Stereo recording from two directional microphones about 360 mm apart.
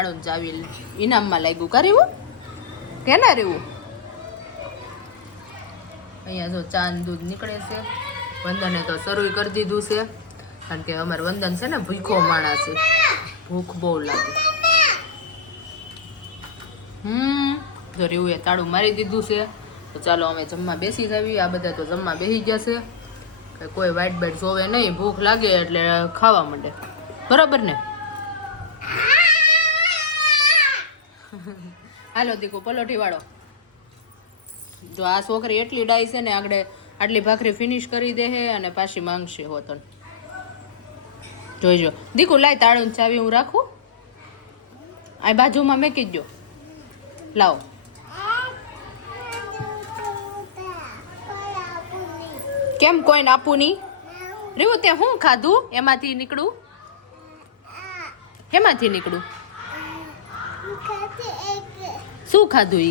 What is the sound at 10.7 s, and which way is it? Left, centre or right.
A man's voice, centre.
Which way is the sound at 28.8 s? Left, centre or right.
Left.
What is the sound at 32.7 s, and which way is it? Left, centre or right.
Speech, centre.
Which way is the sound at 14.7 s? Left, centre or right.
Left.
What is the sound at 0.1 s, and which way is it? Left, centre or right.
A man's voice, centre.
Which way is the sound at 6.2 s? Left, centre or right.
Centre.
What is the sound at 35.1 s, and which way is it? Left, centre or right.
A woman's voice, centre.